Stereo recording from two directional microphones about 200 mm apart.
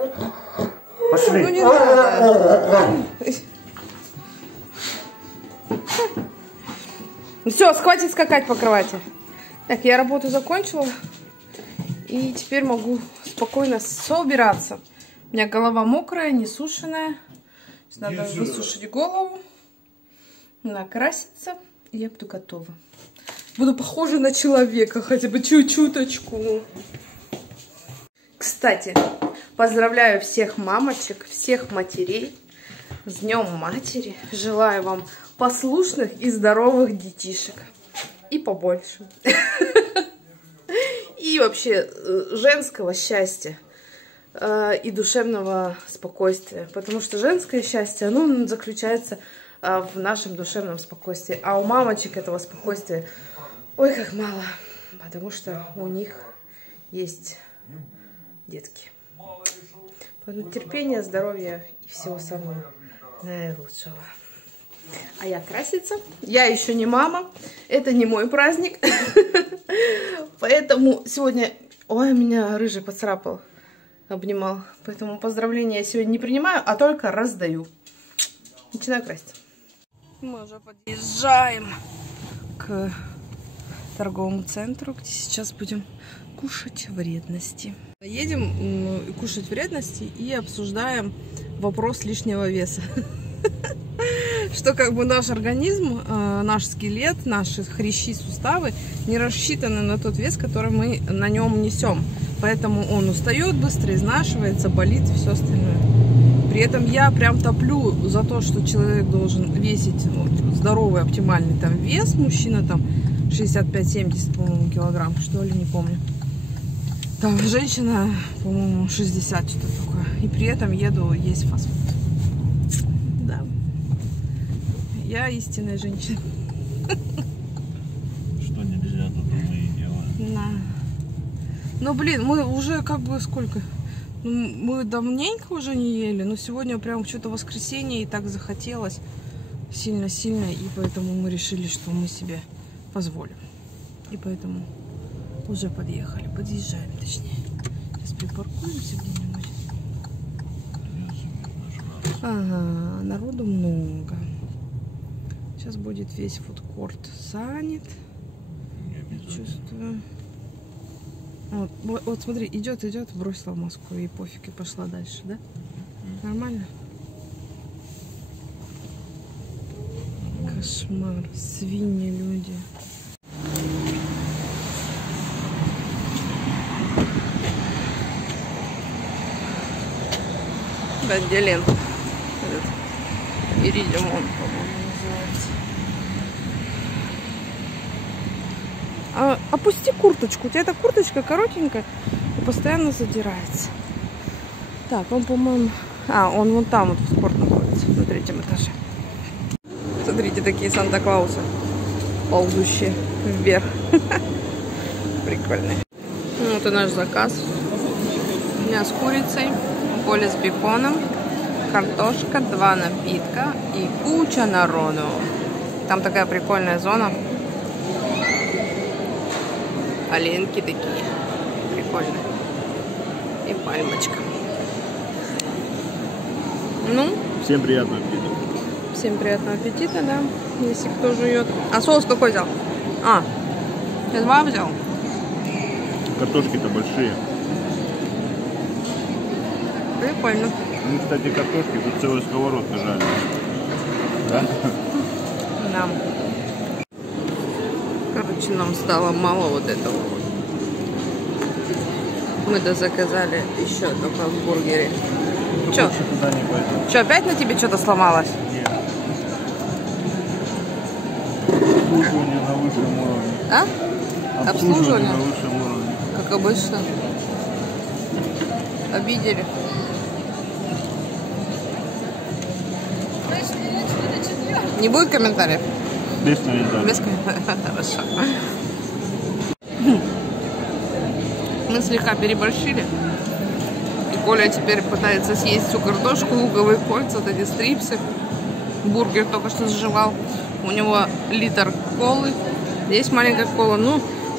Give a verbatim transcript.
Пошли. Ну не надо. Все, хватит скакать по кровати. Так, я работу закончила. И теперь могу спокойно собираться. У меня голова мокрая, не сушеная. Надо высушить голову. Накраситься. И я буду готова. Буду похожа на человека. Хотя бы чуть-чуточку. Кстати, поздравляю всех мамочек, всех матерей с Днем Матери. Желаю вам послушных и здоровых детишек. И побольше. И вообще женского счастья и душевного спокойствия. Потому что женское счастье, оно заключается в нашем душевном спокойствии. А у мамочек этого спокойствия, ой, как мало. Потому что у них есть детки. Терпения, здоровья и всего самого наилучшего. А я краситься. Я еще не мама. Это не мой праздник. Поэтому сегодня... Ой, меня рыжий поцарапал. Обнимал. Поэтому поздравления я сегодня не принимаю, а только раздаю. Начинаю краситься. Мы уже подъезжаем к торговому центру, где сейчас будем кушать вредности. Едем кушать вредности и обсуждаем вопрос лишнего веса. Что как бы наш организм, наш скелет, наши хрящи, суставы не рассчитаны на тот вес, который мы на нем несем. Поэтому он устает быстро, изнашивается, болит и все остальное. При этом я прям топлю за то, что человек должен весить вот, здоровый, оптимальный там вес. Мужчина там шестьдесят пять семьдесят, по-моему, килограмм, что ли, не помню. Там женщина, по-моему, шестьдесят, что-то такое. И при этом еду есть фастфуд. Да. Я истинная женщина. Что нельзя, то мы и делаем. Да. Ну, блин, мы уже как бы сколько... Мы давненько уже не ели, но сегодня прям что-то воскресенье и так захотелось сильно-сильно, и поэтому мы решили, что мы себе позволим. И поэтому уже подъехали, подъезжаем точнее. Сейчас припаркуемся где-нибудь. Ага, народу много. Сейчас будет весь фудкорт занят. Чувствую. Вот, вот смотри, идет, идет, бросила маску и пофиг, и пошла дальше, да? Mm-hmm. Нормально? Кошмар, свиньи, люди. Да, где лента? Иридиум, он, по-моему, называется. А, опусти курточку. У тебя эта курточка коротенькая и постоянно задирается. Так, он, по-моему... А, он вон там вот в спорт находится, на третьем этаже. Смотрите, такие Санта-Клаусы ползущие вверх. Прикольные. Вот и наш заказ. У меня с курицей, поле с беконом, картошка, два напитка и куча народу. Там такая прикольная зона. Оленки такие прикольные. И пальмочка. Ну. Всем приятного аппетита. Всем приятного аппетита, да. Если кто жует. А соус какой взял? А, я два взял. Картошки-то большие. Прикольно. Ну, кстати, картошки тут целая сковородка жареная. Да? Да. Короче, нам стало мало вот этого вот. Мы дозаказали еще только в бургере. Че? Че, опять на тебе что-то сломалось? Нет. Обслуживание на высшем уровне. А? Обслуживание на высшем уровне. Как обычно. Обидели. Не будет комментариев? Без комментариев. Без комментариев. Хорошо. Мы слегка переборщили. И Коля теперь пытается съесть всю картошку, луковые кольца, вот эти стрипсы. Бургер только что сживал. У него литр колы. Здесь маленькая кола. Ну,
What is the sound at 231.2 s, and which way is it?
Speech, centre (ahead or behind).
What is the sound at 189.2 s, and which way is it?
Speech, 5° left (ahead or behind).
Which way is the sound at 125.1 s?
Centre (ahead or behind).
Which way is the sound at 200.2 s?
5° left (ahead or behind).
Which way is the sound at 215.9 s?
Centre (ahead or behind).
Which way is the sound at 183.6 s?
Centre (ahead or behind).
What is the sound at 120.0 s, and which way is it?
Speech, centre (ahead or behind).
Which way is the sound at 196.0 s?
15° left (ahead or behind).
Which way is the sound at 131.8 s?
Centre (ahead or behind).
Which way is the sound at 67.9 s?
10° left (ahead or behind).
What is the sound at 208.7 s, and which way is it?
Speech, 5° right (ahead or behind).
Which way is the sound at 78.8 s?
10° left (ahead or behind).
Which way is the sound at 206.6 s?
Centre (ahead or behind).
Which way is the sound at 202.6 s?
10° left (ahead or behind).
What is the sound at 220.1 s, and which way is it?
Speech, 5° right (ahead or behind).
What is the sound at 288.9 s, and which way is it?
Speech, centre (ahead or behind).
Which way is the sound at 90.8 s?
Centre (ahead or behind).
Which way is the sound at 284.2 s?
Centre (ahead or behind).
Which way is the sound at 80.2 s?
10° left (ahead or behind).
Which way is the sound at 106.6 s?
Centre (ahead or behind).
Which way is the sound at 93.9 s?
5° right (ahead or behind).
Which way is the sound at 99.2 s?
5° right (ahead or behind).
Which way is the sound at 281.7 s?
Centre (ahead or behind).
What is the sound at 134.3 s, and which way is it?
Speech, centre (ahead or behind).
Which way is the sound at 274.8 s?
20° right (ahead or behind).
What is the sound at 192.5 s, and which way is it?
Speech, 5° left (ahead or behind).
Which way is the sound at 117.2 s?
5° right (ahead or behind).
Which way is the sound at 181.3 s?
5° left (ahead or behind).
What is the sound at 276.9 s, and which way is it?
Speech, 15° right (ahead or behind).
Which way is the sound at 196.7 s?
5° left (ahead or behind).